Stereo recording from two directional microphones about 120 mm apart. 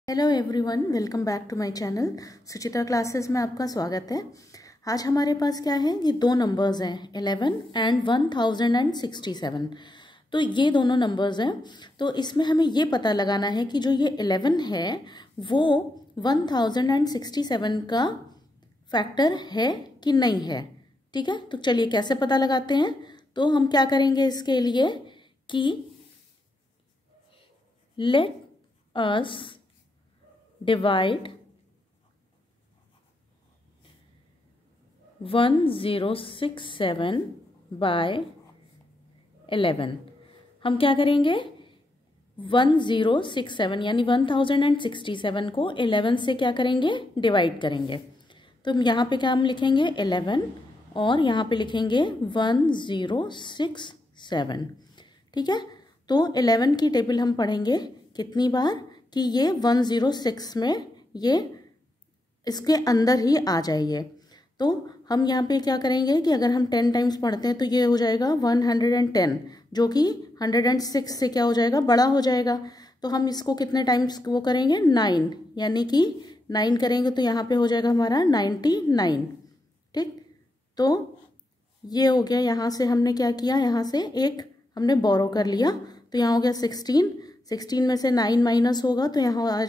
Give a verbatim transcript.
Hello everyone, welcome back to my channel Suchita classes में आपका स्वागत है। आज हमारे पास क्या है, ये दो नंबर्स हैं eleven and one thousand and sixty seven. तो ये दोनों नंबर्स हैं। तो इसमें हमें ये पता लगाना है कि जो ये इलेवन है वो one thousand and sixty seven का फैक्टर है कि नहीं है। ठीक है, तो चलिए कैसे पता लगाते हैं। तो हम क्या करेंगे इसके लिए कि let us divide one zero six seven by eleven. हम क्या करेंगे, वन ज़ीरो सिक्स सेवन यानी one thousand and sixty seven को इलेवन से क्या करेंगे, डिवाइड करेंगे। तो यहाँ पे क्या हम लिखेंगे इलेवन और यहाँ पे लिखेंगे वन ज़ीरो सिक्स सेवन। ठीक है, तो इलेवन की टेबल हम पढ़ेंगे कितनी बार कि ये वन ज़ीरो सिक्स में ये इसके अंदर ही आ जाइए। तो हम यहाँ पे क्या करेंगे कि अगर हम टेन टाइम्स पढ़ते हैं तो ये हो जाएगा वन हंड्रेड एंड टेन, जो कि हंड्रेड एंड सिक्स से क्या हो जाएगा, बड़ा हो जाएगा। तो हम इसको कितने टाइम्स वो करेंगे, नाइन, यानी कि नाइन करेंगे तो यहाँ पे हो जाएगा हमारा नाइन्टी नाइन। ठीक, तो ये हो गया। यहाँ से हमने क्या किया, यहाँ से एक हमने बोरो कर लिया, तो यहाँ हो गया सिक्सटीन। सिक्सटीन में से नाइन माइनस होगा तो यहाँ आ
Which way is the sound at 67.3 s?
35° left (ahead or behind).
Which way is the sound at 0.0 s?
35° left (ahead or behind).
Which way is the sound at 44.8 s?
40° left (ahead or behind).